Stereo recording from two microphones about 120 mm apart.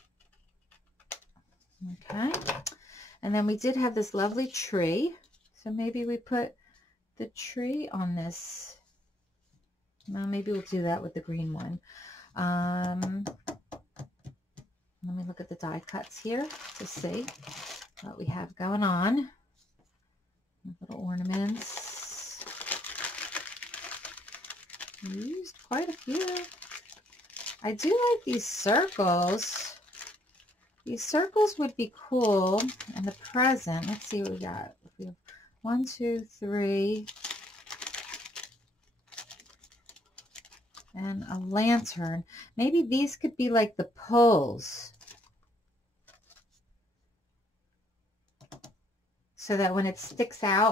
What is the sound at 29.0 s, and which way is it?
Speech, 25° left (ahead or behind).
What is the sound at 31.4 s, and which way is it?
Speech, 25° left (ahead or behind).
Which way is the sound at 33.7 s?
30° left (ahead or behind).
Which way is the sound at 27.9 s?
15° left (ahead or behind).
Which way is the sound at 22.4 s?
15° left (ahead or behind).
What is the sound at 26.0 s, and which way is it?
Speech, 10° left (ahead or behind).